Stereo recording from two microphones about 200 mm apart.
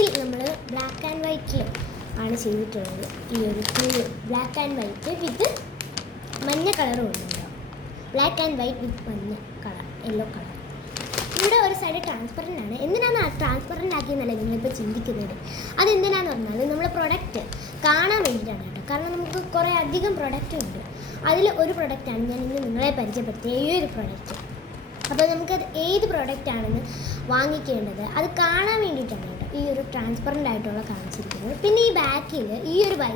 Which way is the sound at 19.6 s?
20° right (ahead or behind).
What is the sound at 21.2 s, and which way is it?
A child's voice, 20° right (ahead or behind).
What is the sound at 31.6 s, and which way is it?
A child's voice, 20° right (ahead or behind).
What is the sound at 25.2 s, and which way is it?
A child's voice, 20° right (ahead or behind).